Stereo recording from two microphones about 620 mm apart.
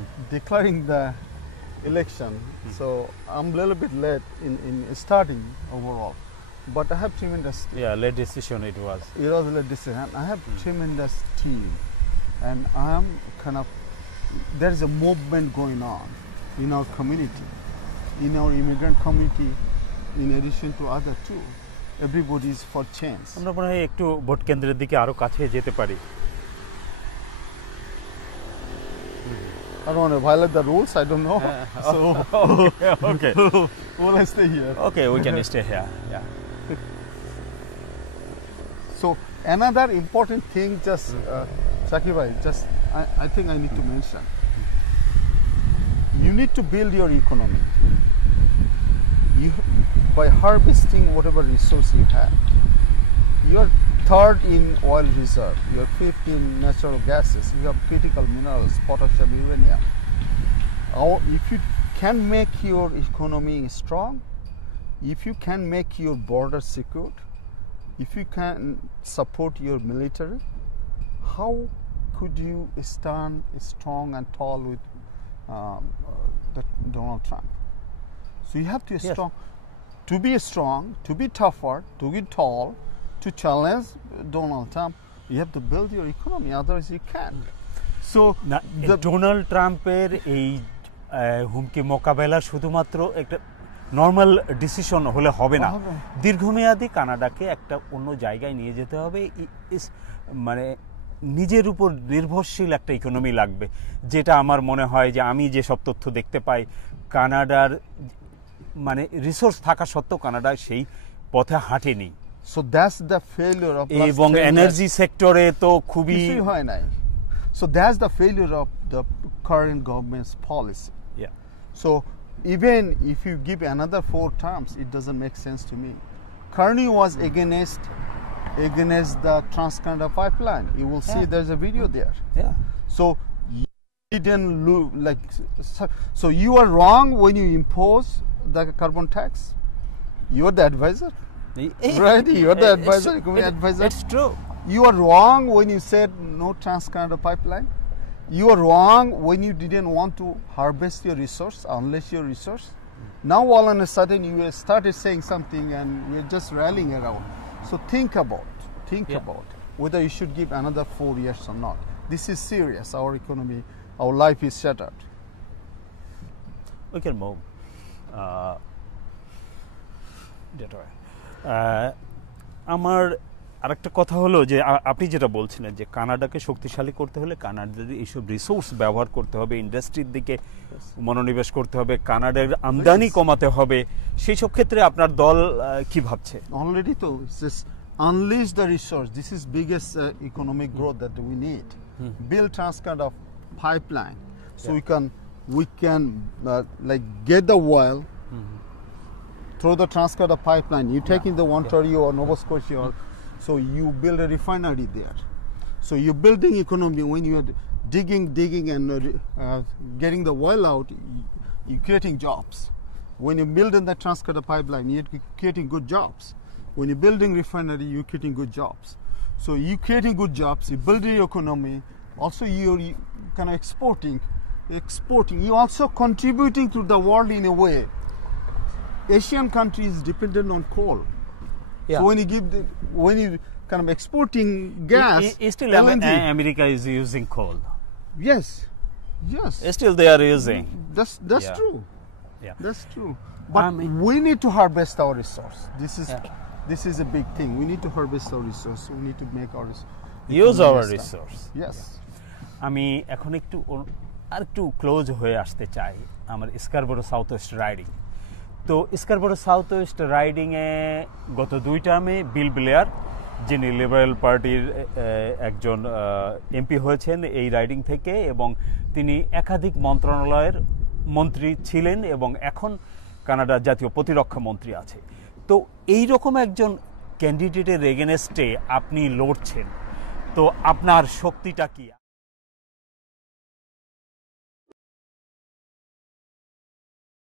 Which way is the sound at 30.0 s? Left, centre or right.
Left.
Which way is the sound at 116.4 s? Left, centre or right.
Left.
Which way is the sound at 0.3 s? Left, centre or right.
Left.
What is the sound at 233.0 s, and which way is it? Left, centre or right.
Speech, left.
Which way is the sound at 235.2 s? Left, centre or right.
Right.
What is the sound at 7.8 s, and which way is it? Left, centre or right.
Speech, right.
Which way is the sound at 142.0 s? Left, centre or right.
Left.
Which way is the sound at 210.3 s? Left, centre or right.
Left.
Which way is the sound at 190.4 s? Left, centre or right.
Left.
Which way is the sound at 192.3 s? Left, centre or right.
Left.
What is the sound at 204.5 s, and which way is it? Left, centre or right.
Speech, left.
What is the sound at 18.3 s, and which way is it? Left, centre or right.
Speech, left.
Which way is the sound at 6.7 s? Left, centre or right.
Left.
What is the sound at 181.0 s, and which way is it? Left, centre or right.
Speech, right.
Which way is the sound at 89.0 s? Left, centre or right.
Right.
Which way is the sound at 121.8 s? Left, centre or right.
Left.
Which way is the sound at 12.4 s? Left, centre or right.
Left.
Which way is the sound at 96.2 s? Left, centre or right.
Right.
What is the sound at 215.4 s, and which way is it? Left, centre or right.
Speech, left.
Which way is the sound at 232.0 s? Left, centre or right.
Left.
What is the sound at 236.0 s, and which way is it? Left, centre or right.
Speech, right.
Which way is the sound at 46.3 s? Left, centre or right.
Left.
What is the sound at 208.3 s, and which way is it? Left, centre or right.
Speech, centre.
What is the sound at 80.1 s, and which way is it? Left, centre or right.
Speech, left.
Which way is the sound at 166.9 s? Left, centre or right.
Right.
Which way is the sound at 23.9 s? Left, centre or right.
Right.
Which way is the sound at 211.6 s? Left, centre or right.
Left.